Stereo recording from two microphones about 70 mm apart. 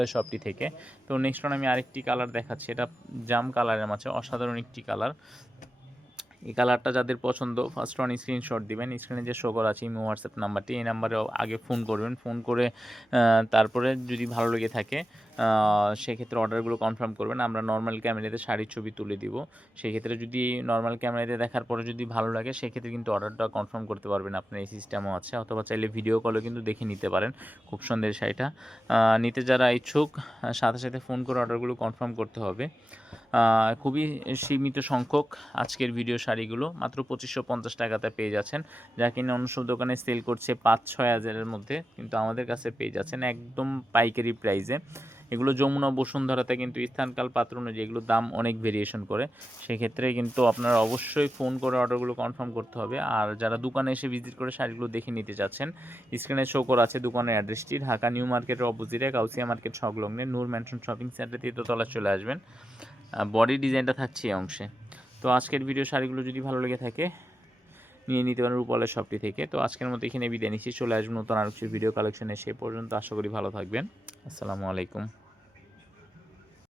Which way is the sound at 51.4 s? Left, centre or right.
Centre.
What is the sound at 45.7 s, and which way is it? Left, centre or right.
Speech, right.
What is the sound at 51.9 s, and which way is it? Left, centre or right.
Speech, right.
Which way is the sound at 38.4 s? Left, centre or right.
Centre.